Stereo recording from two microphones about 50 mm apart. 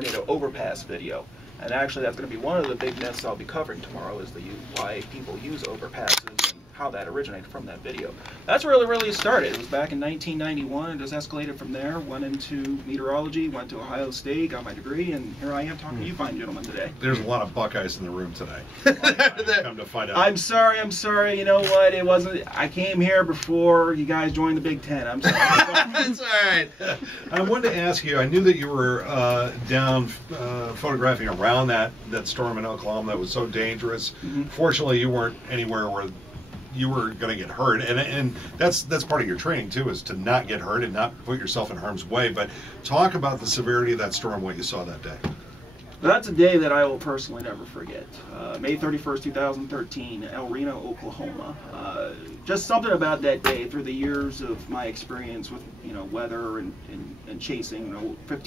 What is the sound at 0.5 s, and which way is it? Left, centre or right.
Speech, centre.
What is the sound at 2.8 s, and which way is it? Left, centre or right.
Speech, centre.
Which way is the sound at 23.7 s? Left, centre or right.
Centre.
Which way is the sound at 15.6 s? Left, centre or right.
Centre.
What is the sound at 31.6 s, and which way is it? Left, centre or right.
Speech, right.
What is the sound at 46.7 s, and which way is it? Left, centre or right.
Speech, centre.